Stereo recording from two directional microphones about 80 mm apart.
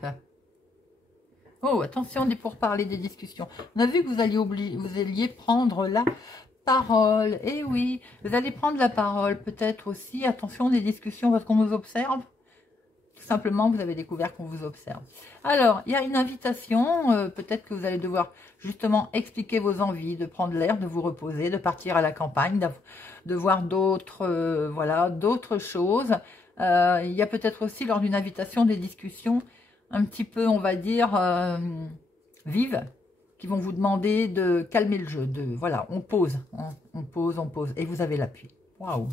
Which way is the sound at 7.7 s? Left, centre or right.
Centre.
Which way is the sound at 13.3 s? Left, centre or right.
Left.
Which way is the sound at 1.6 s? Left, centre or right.
Centre.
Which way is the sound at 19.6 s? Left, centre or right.
Left.